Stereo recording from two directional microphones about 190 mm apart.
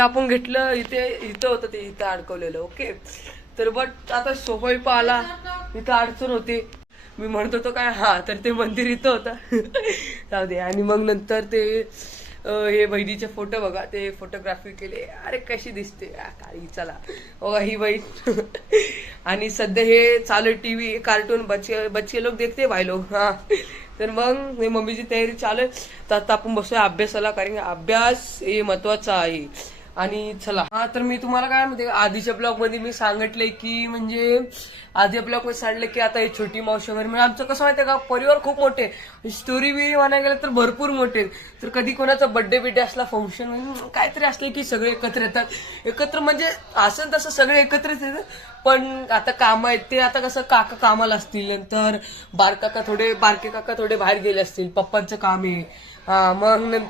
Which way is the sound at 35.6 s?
15° left (ahead or behind).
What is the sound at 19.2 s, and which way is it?
Speech, 10° left (ahead or behind).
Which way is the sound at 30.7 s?
15° left (ahead or behind).